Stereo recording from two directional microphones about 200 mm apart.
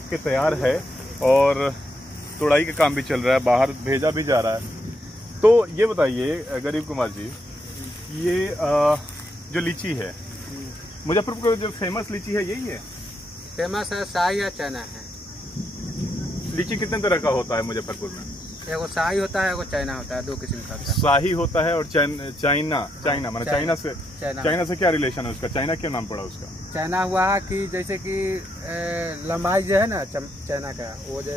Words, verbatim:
के तैयार है और तोड़ाई का काम भी चल रहा है, बाहर भेजा भी जा रहा है। तो ये बताइए गरीब कुमार जी, ये आ, जो लीची है मुजफ्फरपुर की जो फेमस लीची है यही है? फेमस है शाही या चना है। लीची कितने तरह का होता है मुजफ्फरपुर में? एगो शाही होता है, एगो चाइना होता है, दो किस्म का होता है। शाही होता है और चाइना चाइना माने चाइना से चाइना से क्या रिलेशन है उसका? चाइना क्यों नाम पड़ा उसका? चाइना हुआ कि जैसे कि लंबाई जो है ना चाइना का वो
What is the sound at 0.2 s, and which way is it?
Speech, 5° left (ahead or behind).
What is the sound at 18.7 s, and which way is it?
Speech, centre (ahead or behind).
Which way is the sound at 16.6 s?
20° left (ahead or behind).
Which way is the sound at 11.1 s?
15° left (ahead or behind).